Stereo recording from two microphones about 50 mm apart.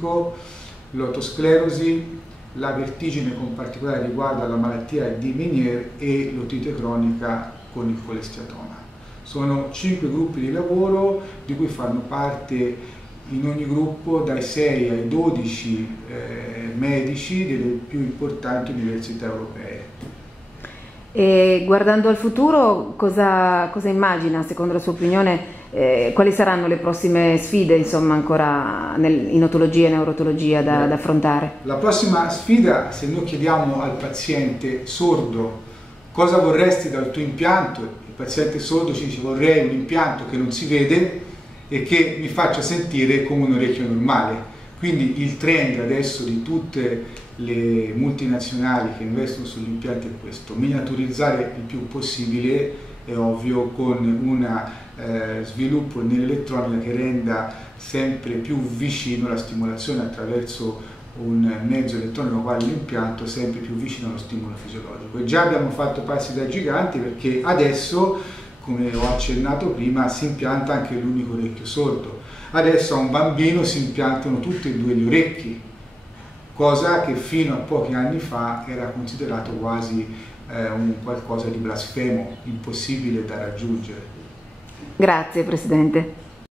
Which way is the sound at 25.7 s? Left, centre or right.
Left.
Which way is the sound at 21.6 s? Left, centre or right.
Left.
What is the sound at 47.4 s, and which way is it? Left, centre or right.
Speech, centre.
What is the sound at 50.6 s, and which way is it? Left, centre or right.
Speech, centre.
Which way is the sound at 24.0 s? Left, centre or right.
Left.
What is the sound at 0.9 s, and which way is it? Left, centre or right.
Speech, centre.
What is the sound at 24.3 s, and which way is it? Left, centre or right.
A woman's voice, left.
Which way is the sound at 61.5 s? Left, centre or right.
Centre.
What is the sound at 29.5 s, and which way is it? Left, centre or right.
A woman's voice, left.